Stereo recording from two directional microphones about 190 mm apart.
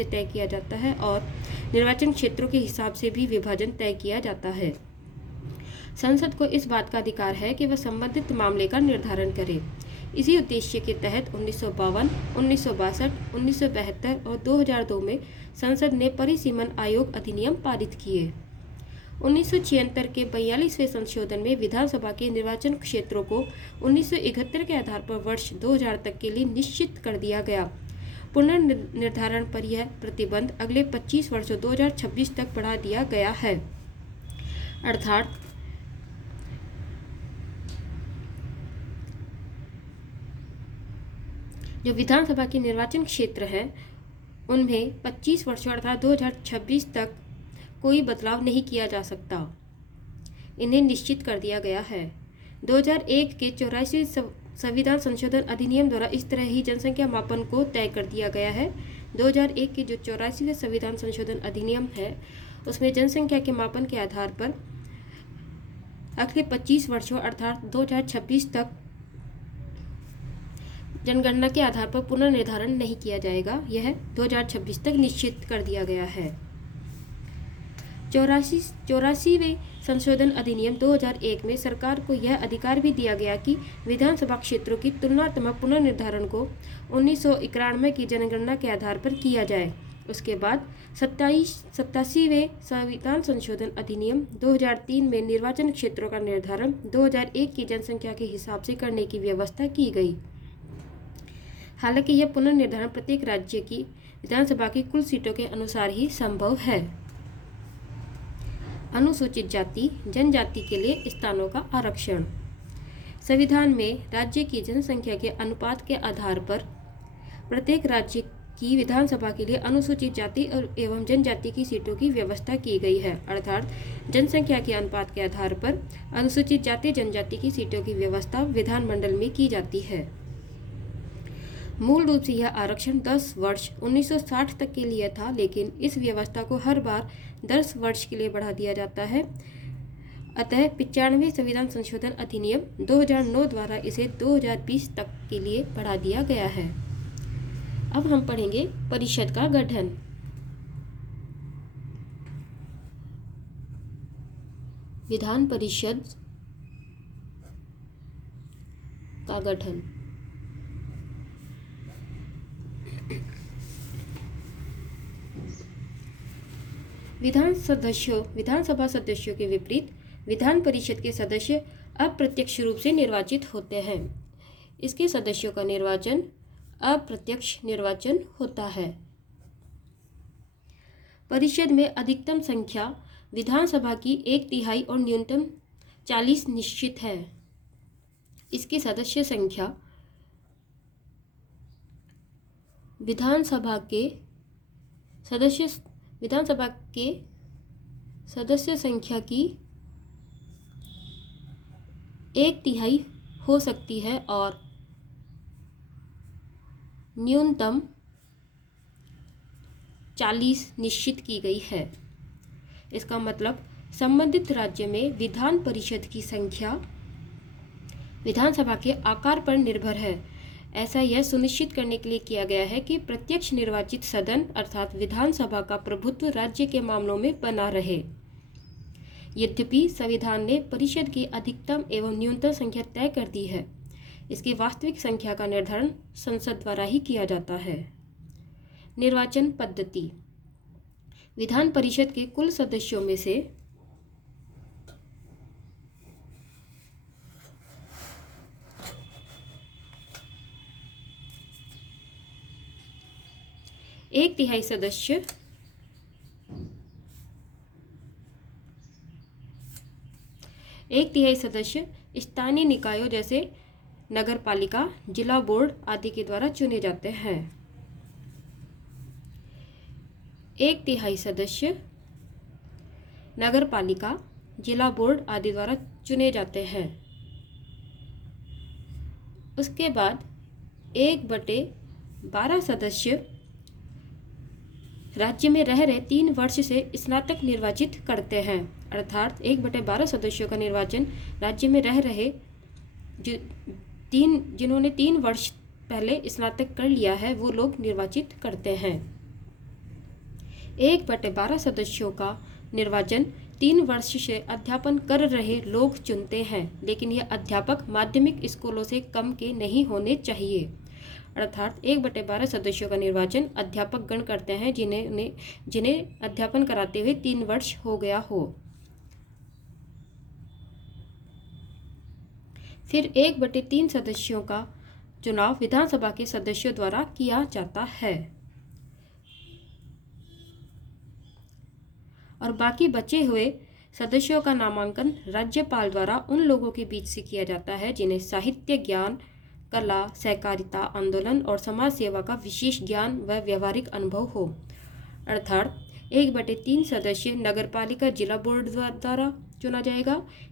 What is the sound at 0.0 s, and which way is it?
A woman's voice, 40° left (ahead or behind).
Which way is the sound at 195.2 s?
30° left (ahead or behind).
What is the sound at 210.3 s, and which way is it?
A woman's voice, 30° left (ahead or behind).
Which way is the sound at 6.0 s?
35° left (ahead or behind).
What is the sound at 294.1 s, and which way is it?
A woman's voice, 35° left (ahead or behind).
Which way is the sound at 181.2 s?
40° left (ahead or behind).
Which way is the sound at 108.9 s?
40° left (ahead or behind).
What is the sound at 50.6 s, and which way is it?
A woman's voice, 40° left (ahead or behind).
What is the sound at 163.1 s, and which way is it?
A woman's voice, 35° left (ahead or behind).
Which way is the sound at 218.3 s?
30° left (ahead or behind).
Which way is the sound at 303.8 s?
35° left (ahead or behind).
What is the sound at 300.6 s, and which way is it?
A woman's voice, 35° left (ahead or behind).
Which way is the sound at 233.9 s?
35° left (ahead or behind).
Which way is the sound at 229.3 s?
35° left (ahead or behind).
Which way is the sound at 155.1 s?
25° left (ahead or behind).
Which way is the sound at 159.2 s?
30° left (ahead or behind).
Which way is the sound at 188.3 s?
30° left (ahead or behind).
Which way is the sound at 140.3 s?
45° left (ahead or behind).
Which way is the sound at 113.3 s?
45° left (ahead or behind).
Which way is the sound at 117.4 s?
45° left (ahead or behind).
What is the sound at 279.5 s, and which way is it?
A woman's voice, 35° left (ahead or behind).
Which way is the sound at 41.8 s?
40° left (ahead or behind).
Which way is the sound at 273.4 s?
35° left (ahead or behind).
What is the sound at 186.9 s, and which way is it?
A woman's voice, 35° left (ahead or behind).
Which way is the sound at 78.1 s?
40° left (ahead or behind).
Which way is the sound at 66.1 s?
40° left (ahead or behind).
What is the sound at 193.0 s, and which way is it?
A woman's voice, 30° left (ahead or behind).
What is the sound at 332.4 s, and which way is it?
A woman's voice, 35° left (ahead or behind).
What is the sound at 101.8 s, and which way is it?
A woman's voice, 40° left (ahead or behind).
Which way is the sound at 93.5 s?
40° left (ahead or behind).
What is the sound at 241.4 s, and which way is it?
A woman's voice, 35° left (ahead or behind).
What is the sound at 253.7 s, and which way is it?
A woman's voice, 35° left (ahead or behind).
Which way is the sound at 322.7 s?
35° left (ahead or behind).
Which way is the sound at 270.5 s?
35° left (ahead or behind).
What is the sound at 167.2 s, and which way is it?
A woman's voice, 40° left (ahead or behind).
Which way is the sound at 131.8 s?
40° left (ahead or behind).